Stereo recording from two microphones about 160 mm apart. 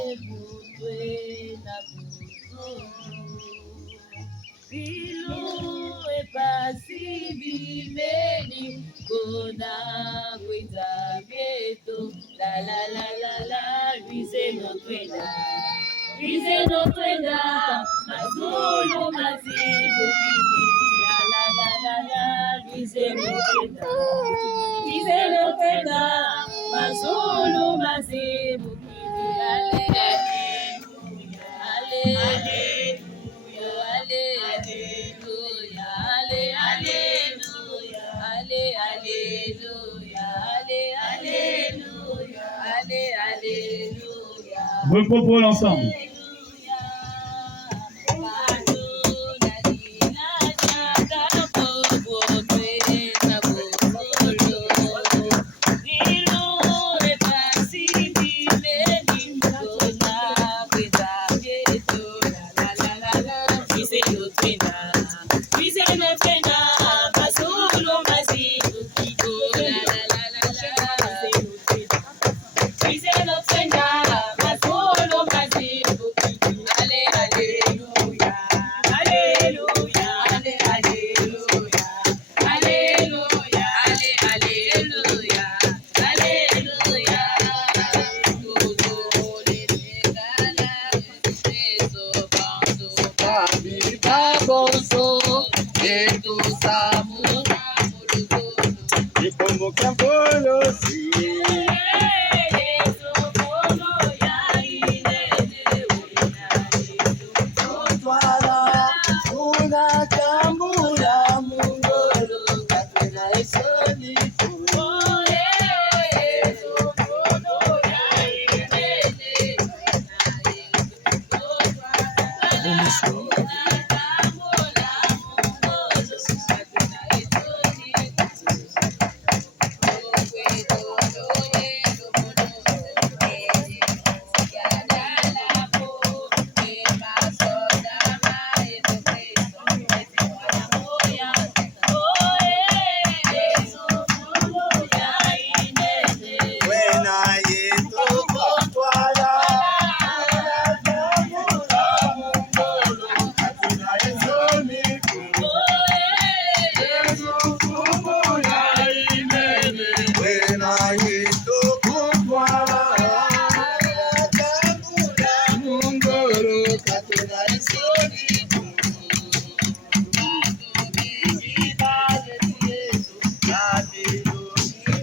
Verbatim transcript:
Ebutwe na buzuru Bilu epasi bimeni Kona kwita bieto La la la la la Luise no twenda Luise no twenda Mazulu mazibu La la la la la Luise no twenda Luise no twenda Mazulu mazibu Repropose ensemble.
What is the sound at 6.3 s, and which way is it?
Music, 20° left (ahead or behind).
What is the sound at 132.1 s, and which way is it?
Music, 55° left (ahead or behind).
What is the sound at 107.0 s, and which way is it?
Music, 15° left (ahead or behind).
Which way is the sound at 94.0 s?
90° right.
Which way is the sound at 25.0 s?
20° left (ahead or behind).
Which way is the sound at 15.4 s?
25° left (ahead or behind).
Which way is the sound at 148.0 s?
5° right (ahead or behind).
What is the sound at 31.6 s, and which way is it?
Music, 40° left (ahead or behind).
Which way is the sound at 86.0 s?
90° right.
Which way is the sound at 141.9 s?
10° left (ahead or behind).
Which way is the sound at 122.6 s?
65° left (ahead or behind).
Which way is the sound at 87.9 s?
90° right.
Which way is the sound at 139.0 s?
5° right (ahead or behind).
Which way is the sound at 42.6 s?
55° left (ahead or behind).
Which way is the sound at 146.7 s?
20° right (ahead or behind).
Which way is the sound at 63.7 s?
10° right (ahead or behind).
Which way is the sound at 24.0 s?
10° left (ahead or behind).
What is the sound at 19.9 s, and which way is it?
Speech, 30° left (ahead or behind).